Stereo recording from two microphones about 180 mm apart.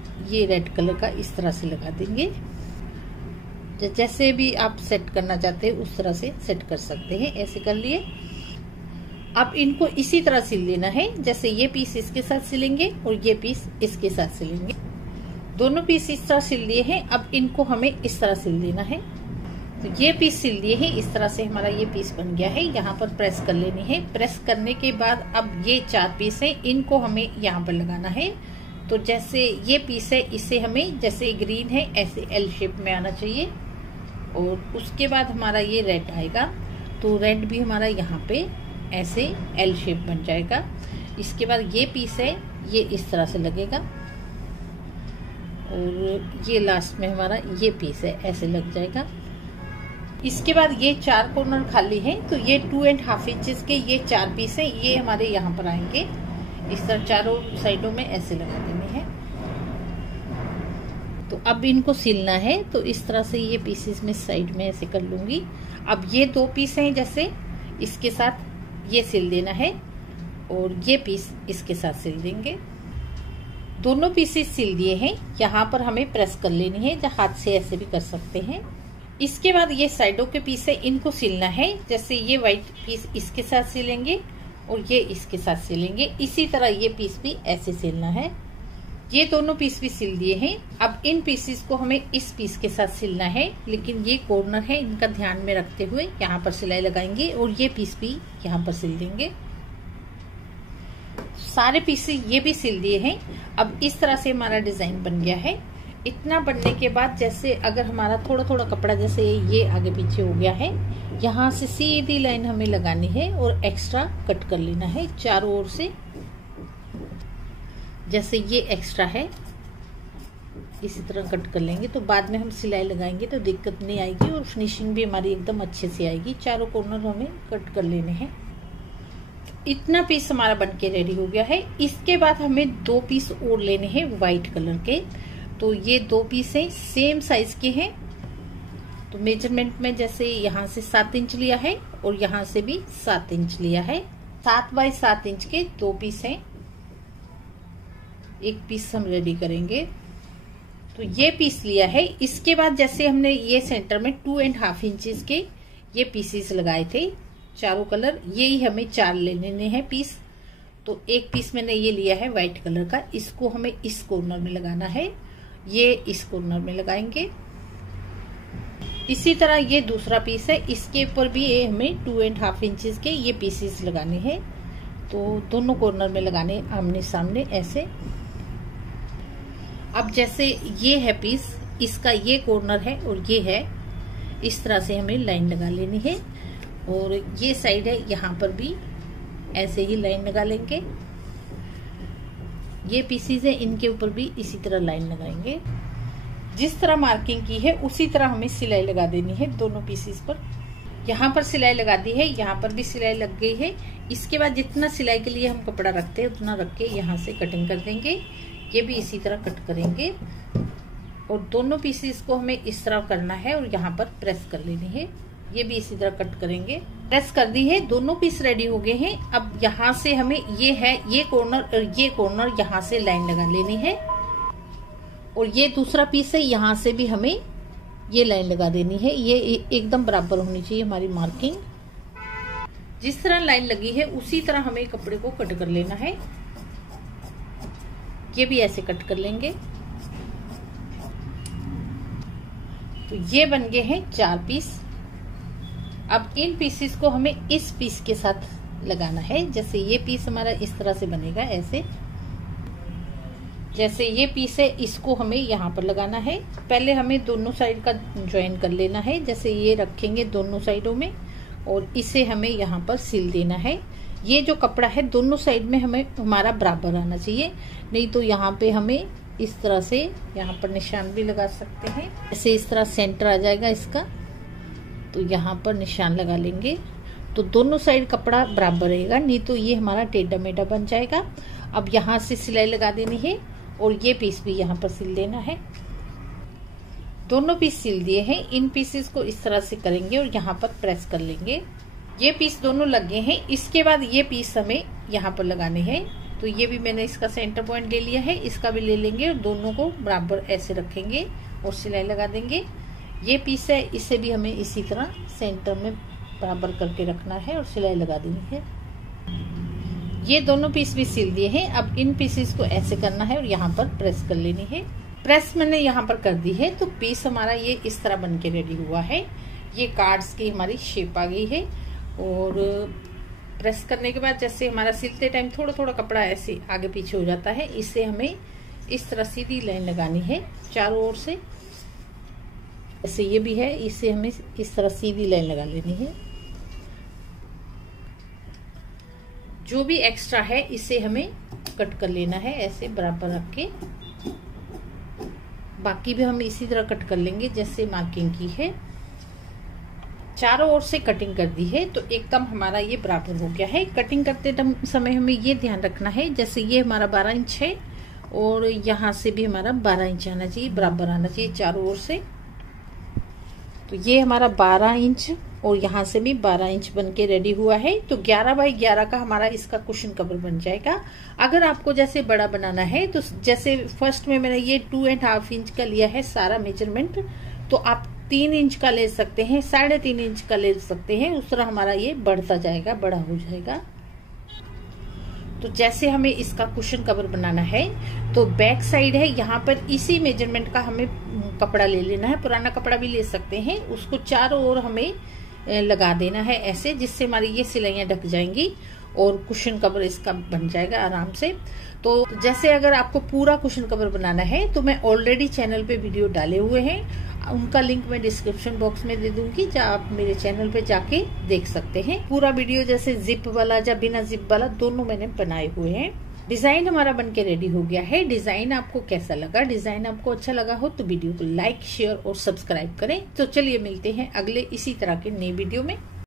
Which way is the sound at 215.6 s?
40° right (ahead or behind).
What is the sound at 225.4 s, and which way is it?
A woman's voice, 30° right (ahead or behind).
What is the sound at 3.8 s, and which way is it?
A woman's voice, 30° right (ahead or behind).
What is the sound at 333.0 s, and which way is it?
A woman's voice, 35° right (ahead or behind).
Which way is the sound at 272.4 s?
30° right (ahead or behind).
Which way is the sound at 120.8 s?
35° right (ahead or behind).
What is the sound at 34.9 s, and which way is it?
A woman's voice, 40° right (ahead or behind).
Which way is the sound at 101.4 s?
35° right (ahead or behind).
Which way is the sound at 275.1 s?
35° right (ahead or behind).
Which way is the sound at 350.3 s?
35° right (ahead or behind).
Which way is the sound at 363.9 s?
25° right (ahead or behind).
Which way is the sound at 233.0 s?
40° right (ahead or behind).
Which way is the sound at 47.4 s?
40° right (ahead or behind).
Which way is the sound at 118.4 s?
35° right (ahead or behind).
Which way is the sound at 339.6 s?
45° right (ahead or behind).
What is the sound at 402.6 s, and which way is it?
A woman's voice, 40° right (ahead or behind).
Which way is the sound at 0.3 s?
40° right (ahead or behind).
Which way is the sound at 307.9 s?
35° right (ahead or behind).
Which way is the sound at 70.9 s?
40° right (ahead or behind).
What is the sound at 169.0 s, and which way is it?
A woman's voice, 35° right (ahead or behind).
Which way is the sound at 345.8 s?
40° right (ahead or behind).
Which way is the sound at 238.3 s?
35° right (ahead or behind).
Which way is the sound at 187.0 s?
45° right (ahead or behind).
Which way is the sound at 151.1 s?
35° right (ahead or behind).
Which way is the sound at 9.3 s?
35° right (ahead or behind).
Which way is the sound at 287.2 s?
30° right (ahead or behind).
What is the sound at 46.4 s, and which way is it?
A woman's voice, 40° right (ahead or behind).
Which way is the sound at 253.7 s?
35° right (ahead or behind).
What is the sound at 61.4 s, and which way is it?
A woman's voice, 40° right (ahead or behind).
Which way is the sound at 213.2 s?
45° right (ahead or behind).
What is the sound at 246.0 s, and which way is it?
A woman's voice, 40° right (ahead or behind).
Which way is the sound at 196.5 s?
35° right (ahead or behind).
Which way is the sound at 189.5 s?
45° right (ahead or behind).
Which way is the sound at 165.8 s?
40° right (ahead or behind).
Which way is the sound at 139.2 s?
35° right (ahead or behind).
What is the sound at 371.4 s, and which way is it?
A woman's voice, 40° right (ahead or behind).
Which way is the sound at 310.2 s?
35° right (ahead or behind).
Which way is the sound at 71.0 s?
40° right (ahead or behind).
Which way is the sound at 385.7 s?
40° right (ahead or behind).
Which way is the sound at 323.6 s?
45° right (ahead or behind).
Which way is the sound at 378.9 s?
35° right (ahead or behind).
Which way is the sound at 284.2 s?
35° right (ahead or behind).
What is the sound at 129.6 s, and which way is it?
A woman's voice, 35° right (ahead or behind).